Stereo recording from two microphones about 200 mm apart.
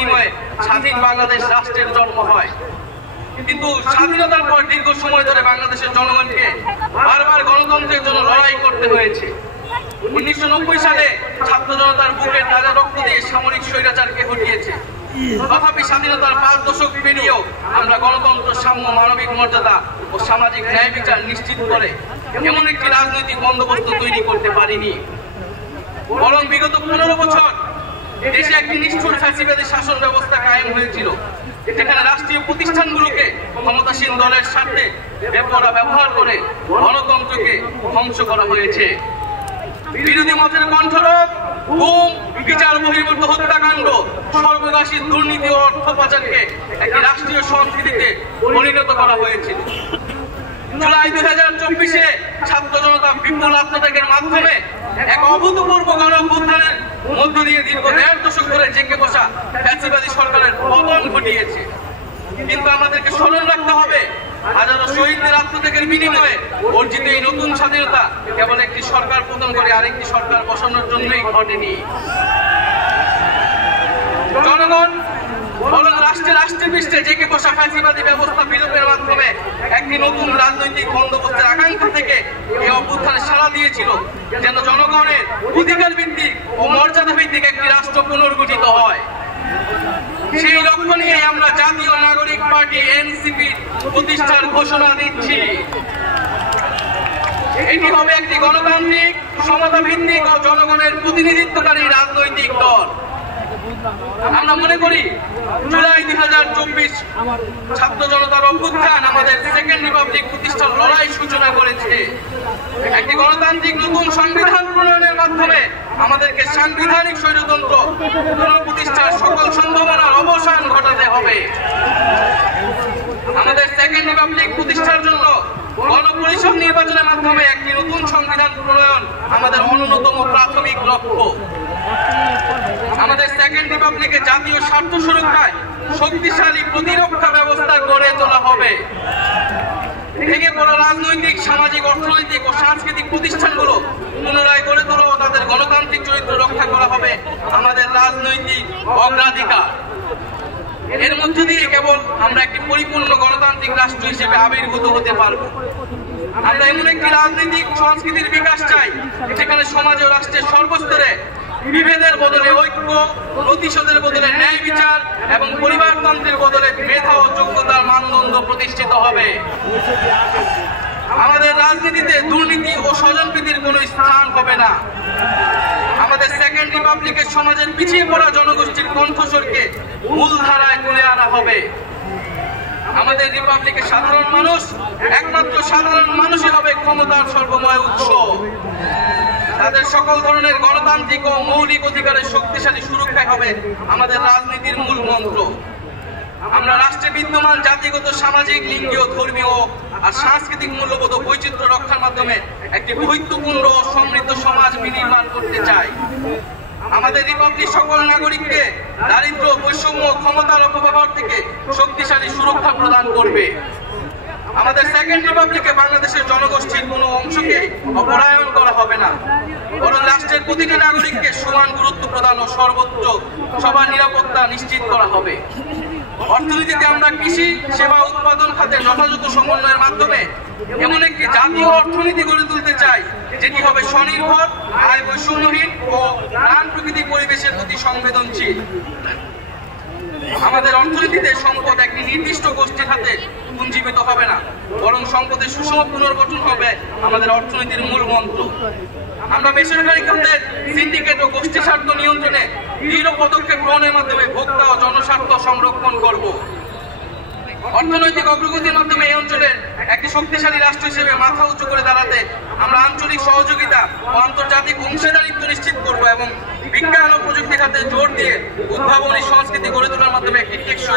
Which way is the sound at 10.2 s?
45° left (ahead or behind).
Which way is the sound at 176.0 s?
45° left (ahead or behind).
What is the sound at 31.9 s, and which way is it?
A man's voice, 45° left (ahead or behind).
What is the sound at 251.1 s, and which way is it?
A man's voice, 50° left (ahead or behind).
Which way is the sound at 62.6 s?
45° left (ahead or behind).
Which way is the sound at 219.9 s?
50° left (ahead or behind).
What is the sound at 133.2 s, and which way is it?
A man's voice, 50° left (ahead or behind).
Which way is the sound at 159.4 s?
45° left (ahead or behind).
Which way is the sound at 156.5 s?
45° left (ahead or behind).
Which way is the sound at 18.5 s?
45° left (ahead or behind).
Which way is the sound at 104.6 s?
45° left (ahead or behind).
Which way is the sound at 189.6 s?
45° left (ahead or behind).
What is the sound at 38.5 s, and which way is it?
A man's voice, 45° left (ahead or behind).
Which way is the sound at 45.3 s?
45° left (ahead or behind).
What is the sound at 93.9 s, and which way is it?
A man's voice, 45° left (ahead or behind).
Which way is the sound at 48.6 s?
45° left (ahead or behind).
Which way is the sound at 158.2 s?
45° left (ahead or behind).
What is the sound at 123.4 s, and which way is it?
A man's voice, 45° left (ahead or behind).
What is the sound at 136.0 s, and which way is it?
A man's voice, 50° left (ahead or behind).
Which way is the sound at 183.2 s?
50° left (ahead or behind).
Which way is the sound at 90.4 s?
45° left (ahead or behind).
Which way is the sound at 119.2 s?
45° left (ahead or behind).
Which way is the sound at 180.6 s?
45° left (ahead or behind).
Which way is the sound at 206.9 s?
45° left (ahead or behind).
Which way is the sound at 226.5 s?
50° left (ahead or behind).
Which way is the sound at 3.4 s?
45° left (ahead or behind).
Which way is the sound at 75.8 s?
45° left (ahead or behind).